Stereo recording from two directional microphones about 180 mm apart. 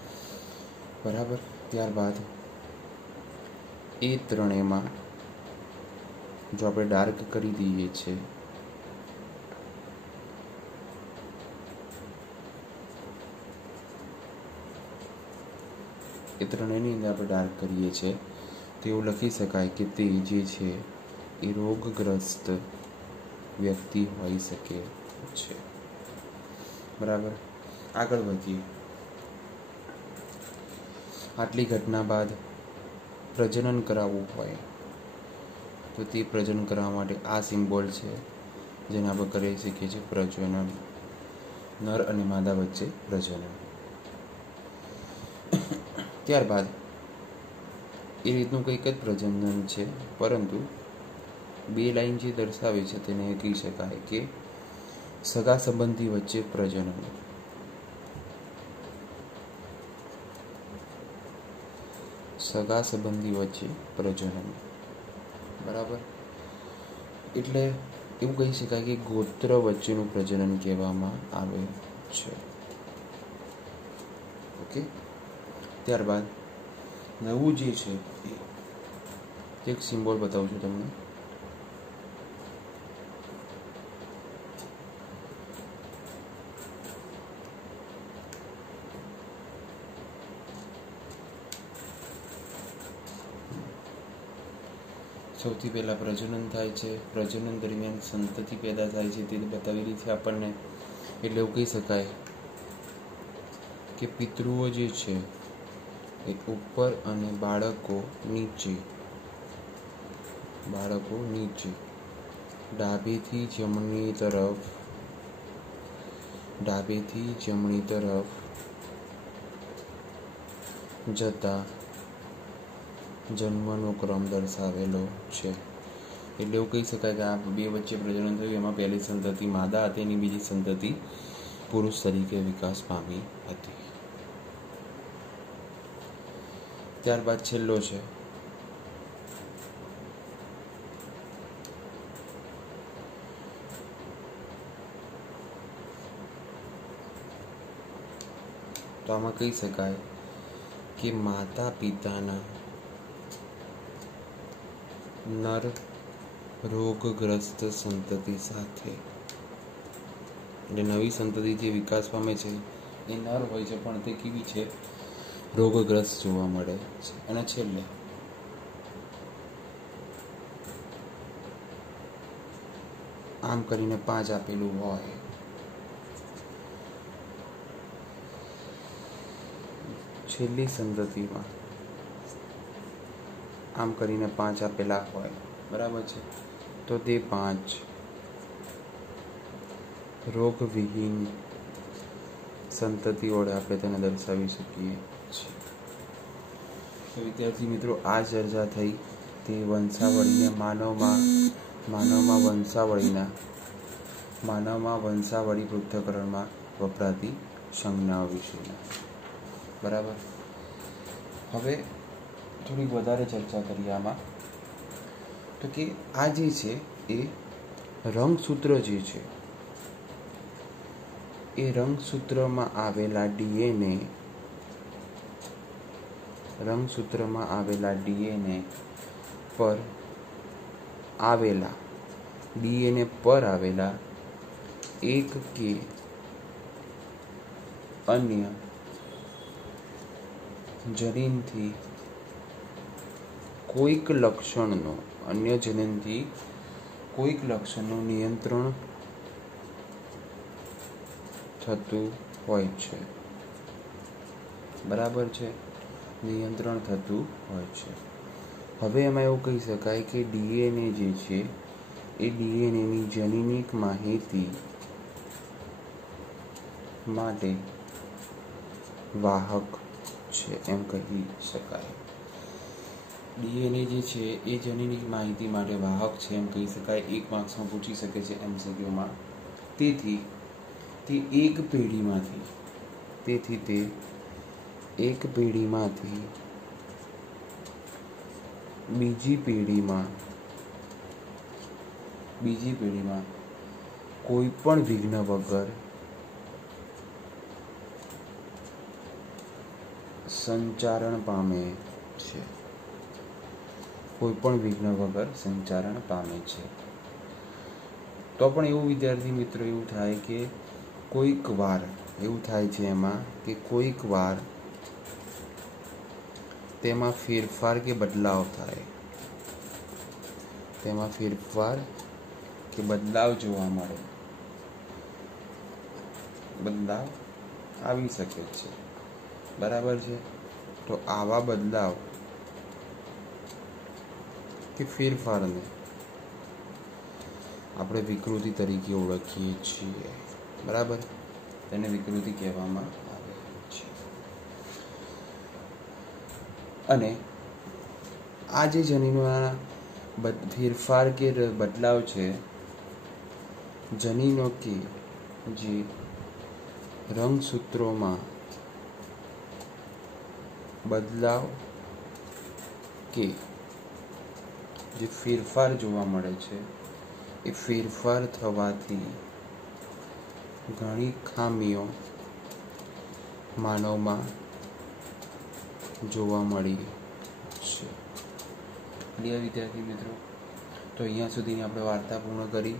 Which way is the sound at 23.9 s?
25° left (ahead or behind).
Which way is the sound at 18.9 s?
20° left (ahead or behind).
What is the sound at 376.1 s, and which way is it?
Speech, 25° left (ahead or behind).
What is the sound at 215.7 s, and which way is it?
Speech, 15° left (ahead or behind).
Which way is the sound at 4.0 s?
25° left (ahead or behind).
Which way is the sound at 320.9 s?
20° left (ahead or behind).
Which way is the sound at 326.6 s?
10° left (ahead or behind).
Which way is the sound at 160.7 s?
35° left (ahead or behind).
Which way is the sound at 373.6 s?
25° left (ahead or behind).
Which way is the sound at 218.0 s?
10° left (ahead or behind).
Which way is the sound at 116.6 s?
30° left (ahead or behind).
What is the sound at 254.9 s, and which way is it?
Speech, 5° left (ahead or behind).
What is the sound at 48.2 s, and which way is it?
Speech, 25° left (ahead or behind).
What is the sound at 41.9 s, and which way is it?
Speech, 25° left (ahead or behind).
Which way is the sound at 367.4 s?
15° left (ahead or behind).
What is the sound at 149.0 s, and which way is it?
Speech, 30° left (ahead or behind).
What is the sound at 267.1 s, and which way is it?
Speech, centre (ahead or behind).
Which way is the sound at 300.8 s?
15° left (ahead or behind).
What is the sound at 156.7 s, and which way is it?
Speech, 35° left (ahead or behind).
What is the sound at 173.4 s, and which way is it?
Speech, 20° left (ahead or behind).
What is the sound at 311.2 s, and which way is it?
Speech, 15° left (ahead or behind).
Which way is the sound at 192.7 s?
15° left (ahead or behind).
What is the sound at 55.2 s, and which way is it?
Speech, 20° left (ahead or behind).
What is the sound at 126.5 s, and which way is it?
Speech, 30° left (ahead or behind).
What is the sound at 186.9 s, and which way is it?
Speech, 10° left (ahead or behind).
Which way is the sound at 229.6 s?
5° left (ahead or behind).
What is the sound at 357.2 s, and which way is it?
Speech, 20° left (ahead or behind).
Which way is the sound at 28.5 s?
30° left (ahead or behind).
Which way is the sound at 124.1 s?
30° left (ahead or behind).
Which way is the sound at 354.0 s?
20° left (ahead or behind).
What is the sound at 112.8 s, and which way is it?
A man's voice, 30° left (ahead or behind).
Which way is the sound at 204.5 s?
15° left (ahead or behind).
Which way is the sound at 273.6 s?
35° left (ahead or behind).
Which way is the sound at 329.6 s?
10° left (ahead or behind).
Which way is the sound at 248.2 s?
15° left (ahead or behind).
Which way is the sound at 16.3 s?
20° left (ahead or behind).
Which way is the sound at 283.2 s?
15° left (ahead or behind).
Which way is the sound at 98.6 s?
35° left (ahead or behind).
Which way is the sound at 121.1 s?
30° left (ahead or behind).